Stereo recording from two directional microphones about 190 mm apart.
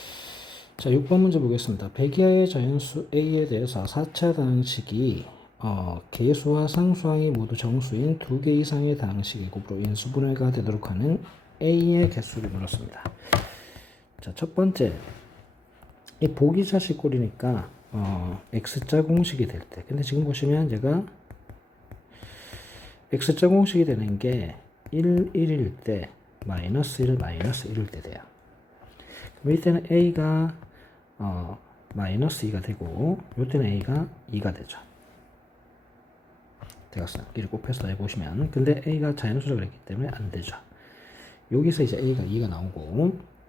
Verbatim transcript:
자, 육 번 문제 보겠습니다. 백이하의 자연수 A에 대해서 사 차 다항식이 어, 개수와 상수항이 모두 정수인 두 개 이상의 다항식의 곱으로 인수분해가 되도록 하는 A의 개수를 물었습니다. 자, 첫 번째, 이 보기자식 꼴이니까 어, X자 공식이 될 때, 근데 지금 보시면 제가 X자 공식이 되는 게 일, 일일 때, 마이너스 일, 마이너스 일일 때 돼요. 그럼 이때는 A가 어, 마이너스 이가 되고, 이때는 A가 이가 되죠. 되겠어요. 이를 곱해서 해보시면. 근데 A가 자연수라 그랬기 때문에 안 되죠. 여기서 이제 A가 이가 나오고,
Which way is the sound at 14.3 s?
5° left (ahead or behind).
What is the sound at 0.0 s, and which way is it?
Speech, 25° left (ahead or behind).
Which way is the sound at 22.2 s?
10° left (ahead or behind).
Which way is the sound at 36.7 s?
20° left (ahead or behind).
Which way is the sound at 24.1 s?
10° left (ahead or behind).